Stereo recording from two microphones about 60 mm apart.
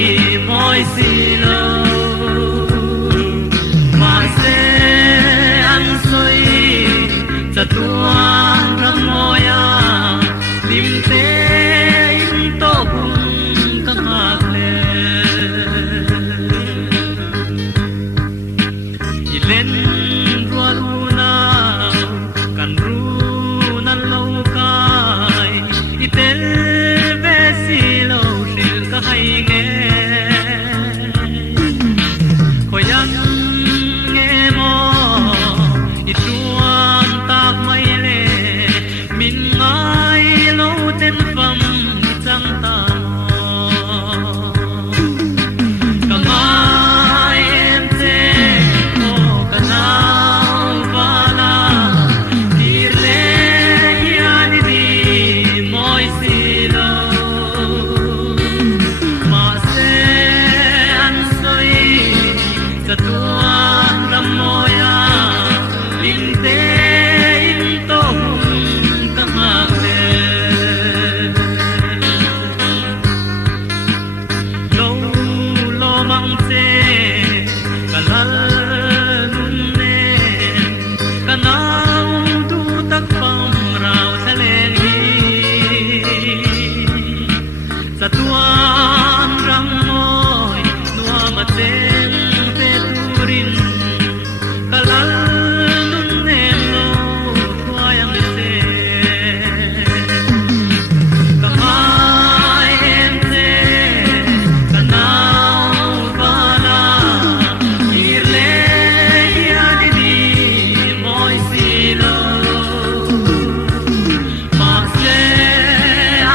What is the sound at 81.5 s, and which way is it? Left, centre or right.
Music, right.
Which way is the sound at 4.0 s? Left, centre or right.
Right.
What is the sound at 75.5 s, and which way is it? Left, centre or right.
Music, right.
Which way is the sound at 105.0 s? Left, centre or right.
Right.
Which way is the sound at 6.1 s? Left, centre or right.
Right.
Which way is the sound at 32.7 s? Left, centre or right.
Right.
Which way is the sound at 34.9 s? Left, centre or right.
Right.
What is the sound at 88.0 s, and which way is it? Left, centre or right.
Music, right.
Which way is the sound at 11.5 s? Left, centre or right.
Right.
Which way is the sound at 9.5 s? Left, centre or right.
Right.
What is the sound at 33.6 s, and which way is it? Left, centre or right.
Music, right.